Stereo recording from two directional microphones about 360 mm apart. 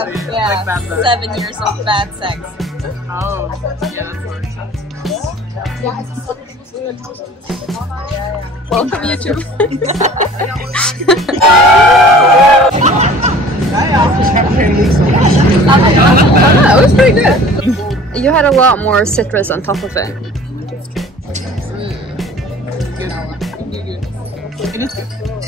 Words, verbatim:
Yeah, like seven years of bad sex. Oh, yeah, that's welcome YouTube. That was pretty good. You had a lot more citrus on top of it. Mm. Good. It is good.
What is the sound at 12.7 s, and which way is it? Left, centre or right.
Music, centre.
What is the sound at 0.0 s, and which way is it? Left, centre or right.
Music, centre.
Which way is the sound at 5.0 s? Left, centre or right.
Centre.